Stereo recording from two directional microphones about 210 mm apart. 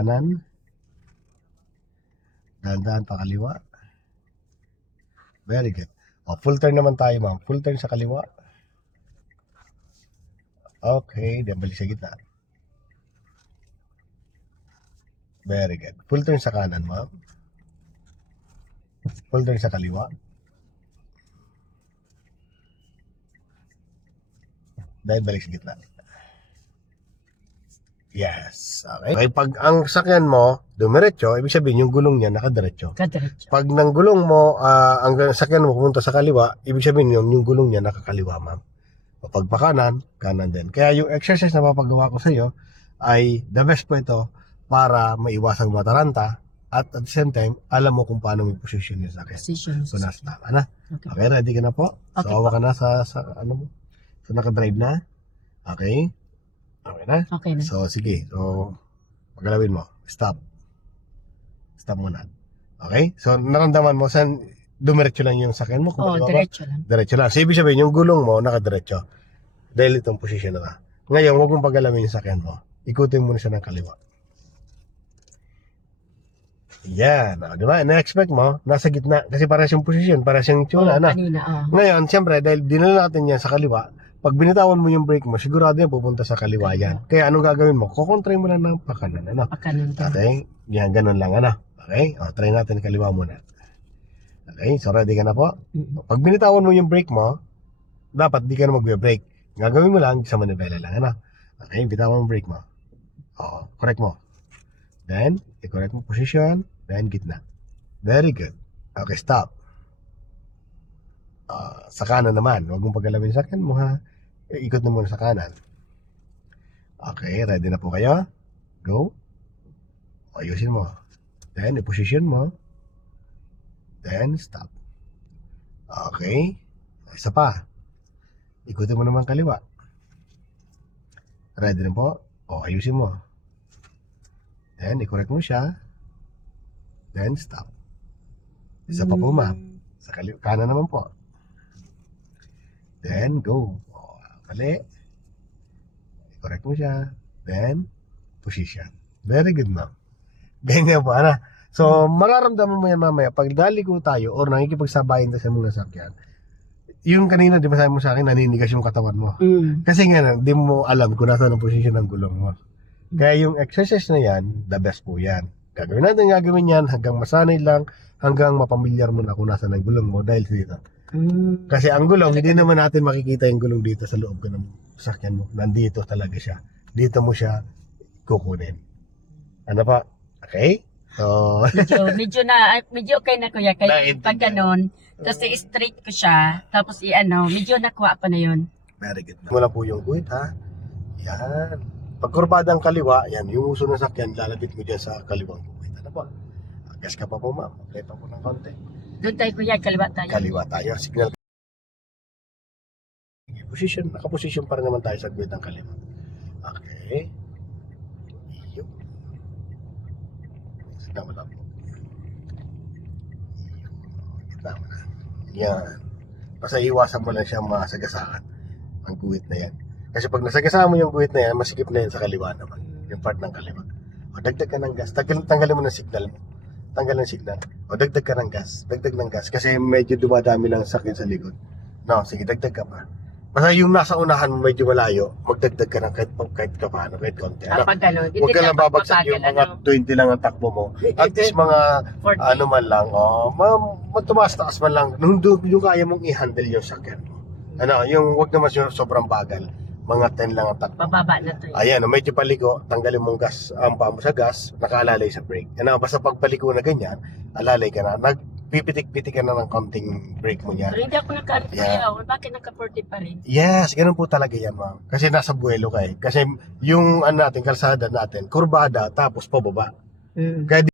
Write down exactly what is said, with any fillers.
kanan, dahan-dahan pa kaliwa. Very good. O, full turn naman tayo, ma'am. Full turn sa kaliwa. Okay, then balik sa gitna. Very good. Full turn sa kanan, ma'am. Full turn sa kaliwa. Dahil balik sa gitna. Yes. Okay. Okay. Pag ang sakyan mo dumiretso, ibig sabihin yung gulong niya nakadiretso. Kadiretso. Pag nang gulong mo, uh, ang sakyan mo pumunta sa kaliwa, ibig sabihin yung, yung gulong niya nakakaliwa, ma'am. Pag pakanan, kanan din. Kaya yung exercise na papagawa ko sa iyo ay the best po ito para maiwasang mataranta at at the same time, alam mo kung paano may position yung sakyan. Position. So, nasa tama na. Okay. Okay, ready ka na po? Okay, so, awa ka na sa, sa ano mo? So, nakadrive na? Okay. Okay na? Okay na. So, sige. So, pagalawin mo. Stop. Stop muna. Okay? So, naramdaman mo, saan dumiretso lang yung sakyan mo? Oo, oh, diretso lang. Diretso lang. So, ibig sabihin, yung gulong mo, nakadiretso. Dahil itong position na. Ngayon, huwag mong pagalawin yung sakyan mo. Ikutin mo na siya ng kaliwa. Yan. O, diba? Na-expect mo, nasa gitna. Kasi para siyang position, para siyang tsura, oh, na. Kanina, oh. Ngayon, siyempre, dahil dinala natin yan sa kaliwa, pag binitawan mo yung brake mo, sigurado yan pupunta sa kaliwa yan. Kaya anong gagawin mo? Kukontray mo lang ng pakanan. Ano? Pakanan. Okay? Yan, ganun lang. Ano? Okay? O, try natin kaliwa muna. Okay? So, ready ka na po? Mm-hmm. Pag binitawan mo yung brake mo, dapat di ka na mag-brake. Gagawin mo lang sa manibela lang. Ano? Okay? Bitawan mo brake mo. Oo. Correct mo. Then, i-correct mo position. Then, gitna. Very good. Okay, stop. Uh, sa kanan naman. Huwag mong pagalawin sa akin mo, ha? Ikot na muna sa kanan. Okay, ready na po kayo? Go. Ayusin mo. Then, i-position mo. Then, stop. Okay. Isa pa. Ikutin mo naman kaliwa. Ready na po? O, ayusin mo. Then, i-correct mo siya. Then, stop. Isa pa po, ma'am. Sa kaliwa. Kanan naman po. Then, go. Kali. I-correct mo siya. Then, position. Very good, ma'am. Ganyan po, ano? So, mararamdaman mo yan mamaya. Pag daliko tayo or nakikipagsabayin tayo sa mga sakyan, yung kanina, di ba sabi mo sa akin, naninigas yung katawan mo. Mm. Kasi nga, di mo alam kung nasa ng position ng gulong mo. Kaya yung exercise na yan, the best po yan. Gagawin natin, gagawin yan hanggang masanay lang, hanggang mapamilyar mo na kung nasa ng gulong mo dahil dito. Mm. Kasi ang gulong, hindi naman natin makikita yung gulong dito sa loob ng sakyan mo. Nandito talaga siya. Dito mo siya kukunin. Ano pa? Okay? So, medyo, medyo na, medyo okay na kuya. Kaya pag ganun, kasi straight ko siya, tapos i-ano, medyo nakuha pa na yun. Very good. Mula po yung guhit, ha? Yan. Pag kurbada ang kaliwa, yan, yung uso ng sakyan, lalapit mo dyan sa kaliwang guhit. Ano po? Gas ka pa po, ma'am. Play pa po ng konti. Doon tayo kuya, kaliwa tayo. Kaliwa tayo. Signal. Position, nakaposition pa rin naman tayo sa guhit ng kaliwa. Okay. Iyo. Signal mo lang po. Iyo. Kita mo na. Yan. Basta iwasan mo lang siya masagasaan ang guhit na yan. Kasi pag nasagasaan mo yung guhit na yan, masikip na yan sa kaliwa naman. Yung part ng kaliwa. O, dagdag ka ng gas. Tanggal, tanggalin mo ng signal mo. Tanggal ng signal. O, dagdag ka ng gas. Dagdag ng gas. Kasi medyo dumadami lang sakyan sa likod. No, sige, dagdag ka pa. Basta yung nasa unahan mo medyo malayo, magdagdag ka ng kahit, kahit ka paano, kahit konti. Ano? Huwag ka lang babagsak yung mga twenty lang ang takbo mo. At least mga ano man lang, oh, matumaas-taas man lang. Nung yung kaya mong i-handle yung sakyan mo. Ano, yung huwag naman yung sobrang bagal. Mga ten lang ang takbo. Bababa na to. Ayan, medyo paliko, tanggalin mong gas, ang paa mo sa gas, nakaalalay sa brake. Ano, basta pag paliko na ganyan, alalay ka na. Nagpipitik-pitik ka na ng konting brake mo niya. Pero hindi ako naka-ano yeah. Bakit naka-forty pa rin? Yes, ganun po talaga yan, ma'am. Kasi nasa buwelo ka eh. Kasi yung ano natin, kalsada natin, kurbada, tapos pababa. Mm. Kaya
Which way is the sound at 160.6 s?
30° left (ahead or behind).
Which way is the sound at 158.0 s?
50° left (ahead or behind).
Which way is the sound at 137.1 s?
40° left (ahead or behind).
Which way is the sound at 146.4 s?
45° left (ahead or behind).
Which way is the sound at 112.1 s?
40° left (ahead or behind).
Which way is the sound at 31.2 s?
15° left (ahead or behind).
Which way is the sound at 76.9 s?
45° left (ahead or behind).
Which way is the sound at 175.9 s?
55° left (ahead or behind).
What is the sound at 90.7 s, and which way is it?
A man's voice, 45° left (ahead or behind).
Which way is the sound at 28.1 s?
45° left (ahead or behind).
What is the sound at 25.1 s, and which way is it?
A man's voice, 45° left (ahead or behind).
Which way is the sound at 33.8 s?
15° left (ahead or behind).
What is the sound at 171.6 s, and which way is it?
A man's voice, 55° left (ahead or behind).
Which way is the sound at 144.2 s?
45° left (ahead or behind).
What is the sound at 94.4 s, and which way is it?
A man's voice, 45° left (ahead or behind).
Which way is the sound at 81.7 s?
45° left (ahead or behind).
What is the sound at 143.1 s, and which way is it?
A man's voice, 45° left (ahead or behind).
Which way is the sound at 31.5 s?
30° left (ahead or behind).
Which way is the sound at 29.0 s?
30° left (ahead or behind).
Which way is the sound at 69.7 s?
50° left (ahead or behind).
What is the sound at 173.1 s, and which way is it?
A man's voice, 20° left (ahead or behind).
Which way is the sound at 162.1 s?
50° left (ahead or behind).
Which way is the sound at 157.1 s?
50° left (ahead or behind).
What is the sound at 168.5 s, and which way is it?
A man's voice, 35° left (ahead or behind).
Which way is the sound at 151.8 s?
40° left (ahead or behind).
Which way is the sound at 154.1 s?
30° left (ahead or behind).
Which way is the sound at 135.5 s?
40° left (ahead or behind).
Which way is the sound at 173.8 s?
35° left (ahead or behind).